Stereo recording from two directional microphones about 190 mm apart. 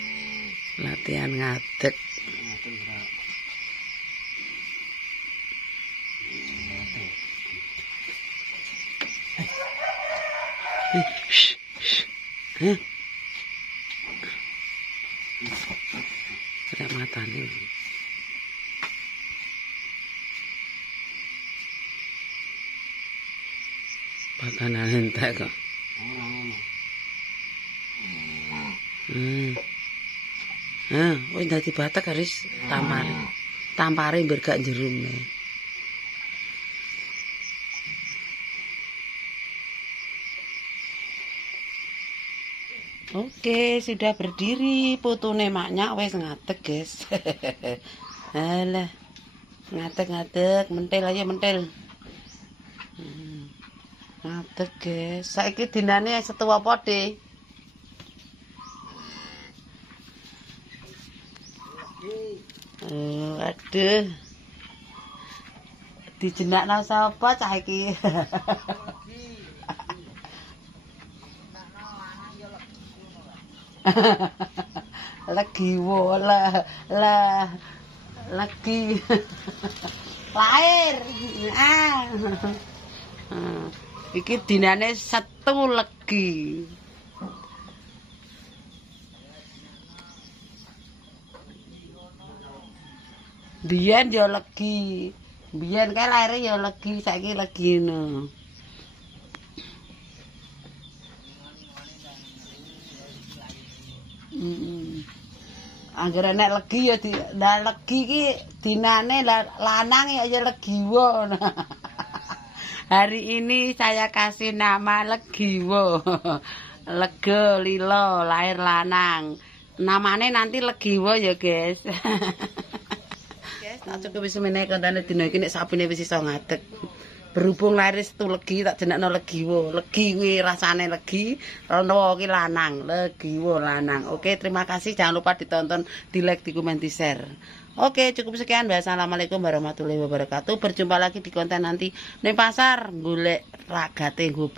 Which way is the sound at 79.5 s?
20° left (ahead or behind).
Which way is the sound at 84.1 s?
5° left (ahead or behind).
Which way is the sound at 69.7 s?
15° left (ahead or behind).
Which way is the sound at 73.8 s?
15° left (ahead or behind).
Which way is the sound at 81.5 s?
15° left (ahead or behind).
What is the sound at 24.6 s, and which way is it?
Speech, centre (ahead or behind).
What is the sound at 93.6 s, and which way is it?
A woman's voice, 10° left (ahead or behind).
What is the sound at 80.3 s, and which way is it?
Speech, 15° left (ahead or behind).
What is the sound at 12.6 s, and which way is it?
Speech, 5° left (ahead or behind).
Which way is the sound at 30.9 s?
Centre (ahead or behind).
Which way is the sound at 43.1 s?
Centre (ahead or behind).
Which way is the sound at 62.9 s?
5° left (ahead or behind).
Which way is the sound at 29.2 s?
Centre (ahead or behind).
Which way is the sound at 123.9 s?
5° right (ahead or behind).